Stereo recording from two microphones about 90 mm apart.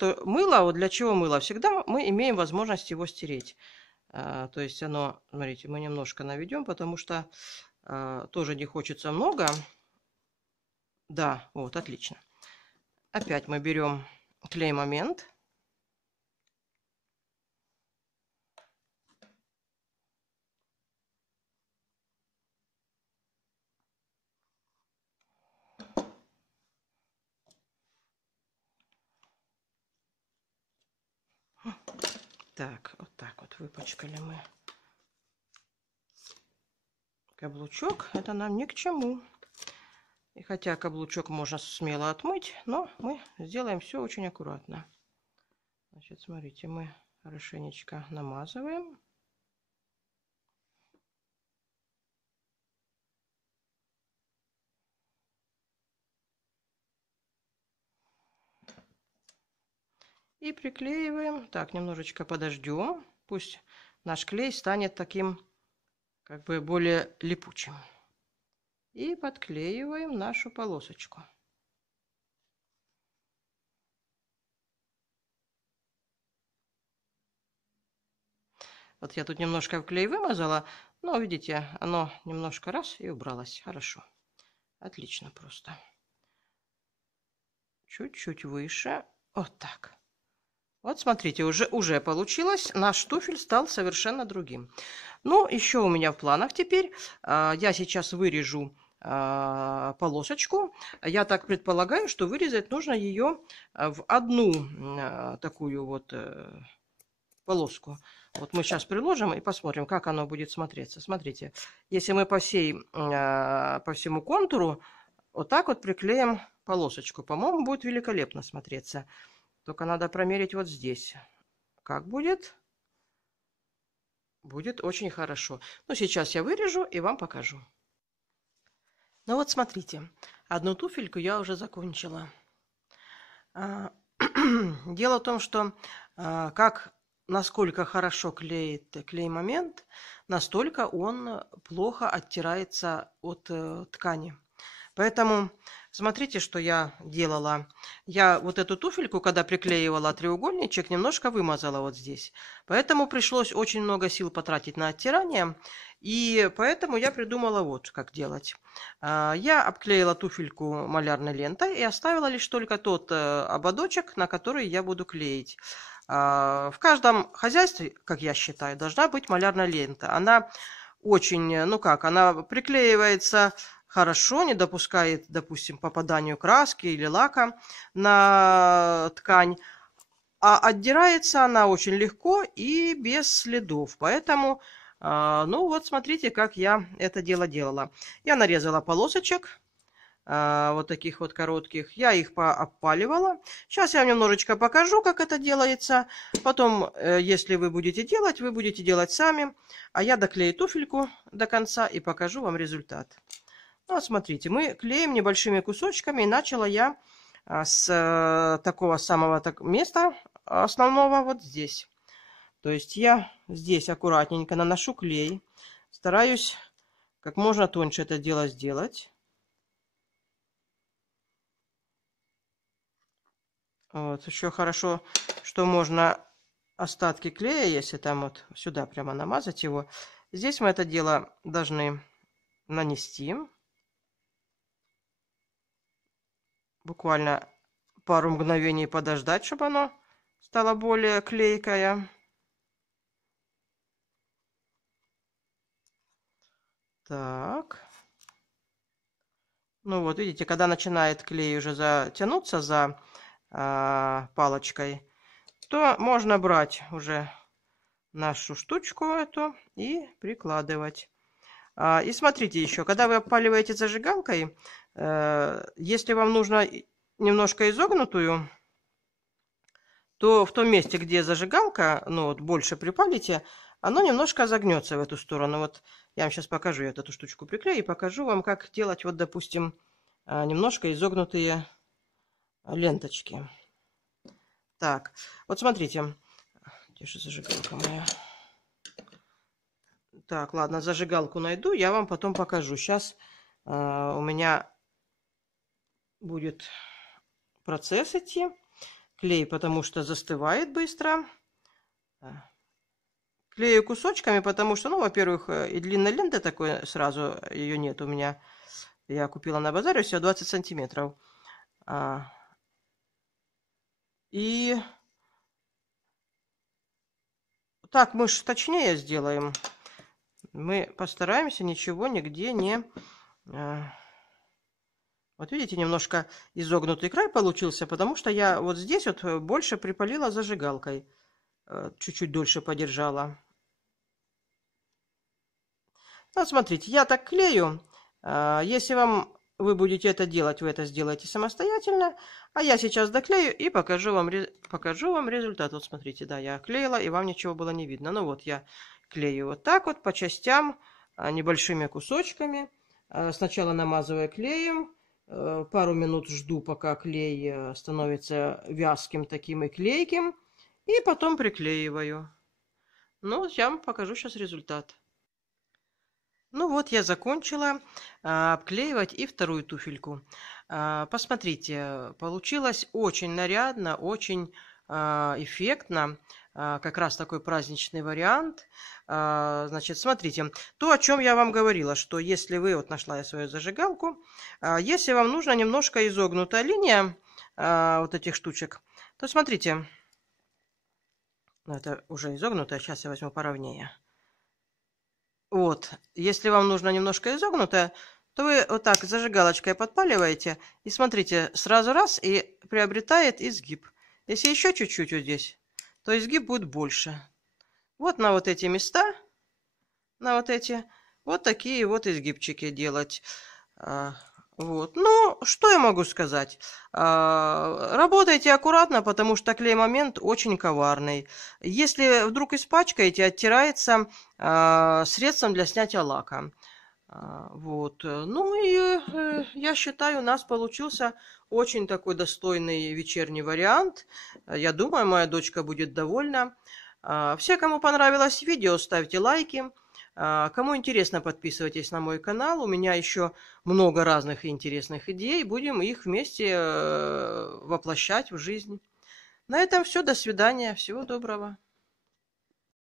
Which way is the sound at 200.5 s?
75° left (ahead or behind).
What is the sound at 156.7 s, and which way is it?
Speech, 10° left (ahead or behind).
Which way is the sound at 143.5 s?
25° left (ahead or behind).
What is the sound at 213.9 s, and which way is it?
Speech, 90° left.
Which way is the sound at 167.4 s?
30° left (ahead or behind).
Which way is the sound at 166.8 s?
30° left (ahead or behind).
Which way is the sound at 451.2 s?
5° left (ahead or behind).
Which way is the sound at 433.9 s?
40° left (ahead or behind).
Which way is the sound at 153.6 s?
20° left (ahead or behind).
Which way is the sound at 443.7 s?
5° left (ahead or behind).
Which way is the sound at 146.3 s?
40° left (ahead or behind).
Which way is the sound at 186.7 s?
10° left (ahead or behind).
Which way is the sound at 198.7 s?
50° left (ahead or behind).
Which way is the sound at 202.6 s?
40° left (ahead or behind).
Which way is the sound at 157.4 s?
5° right (ahead or behind).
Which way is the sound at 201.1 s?
40° left (ahead or behind).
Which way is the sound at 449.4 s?
35° left (ahead or behind).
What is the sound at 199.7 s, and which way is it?
Speech, 45° left (ahead or behind).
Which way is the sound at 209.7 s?
70° left (ahead or behind).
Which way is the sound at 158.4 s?
25° left (ahead or behind).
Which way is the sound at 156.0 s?
5° right (ahead or behind).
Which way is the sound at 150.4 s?
30° left (ahead or behind).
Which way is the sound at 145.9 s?
10° left (ahead or behind).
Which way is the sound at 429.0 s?
15° left (ahead or behind).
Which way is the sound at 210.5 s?
45° left (ahead or behind).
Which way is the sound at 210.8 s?
30° left (ahead or behind).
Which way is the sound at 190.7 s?
25° left (ahead or behind).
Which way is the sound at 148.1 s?
10° right (ahead or behind).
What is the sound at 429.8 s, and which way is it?
Speech, 30° left (ahead or behind).